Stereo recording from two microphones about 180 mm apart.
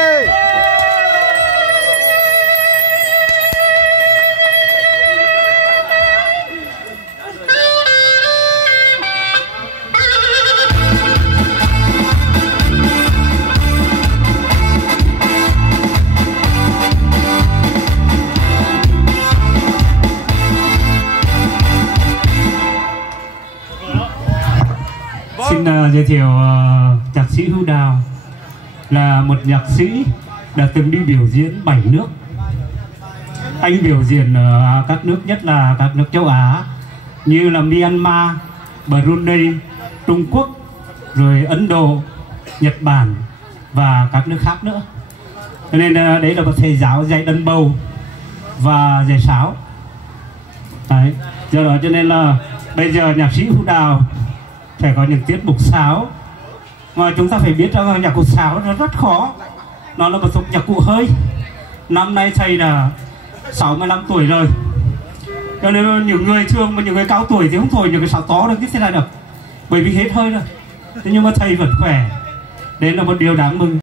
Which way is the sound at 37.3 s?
40° right (ahead or behind).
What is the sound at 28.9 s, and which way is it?
Speech, 40° right (ahead or behind).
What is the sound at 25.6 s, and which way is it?
Speech, 35° right (ahead or behind).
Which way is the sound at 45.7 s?
40° right (ahead or behind).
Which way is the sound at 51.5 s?
45° right (ahead or behind).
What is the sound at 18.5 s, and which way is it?
Music, 45° right (ahead or behind).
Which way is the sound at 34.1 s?
40° right (ahead or behind).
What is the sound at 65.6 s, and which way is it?
A man's voice, 40° right (ahead or behind).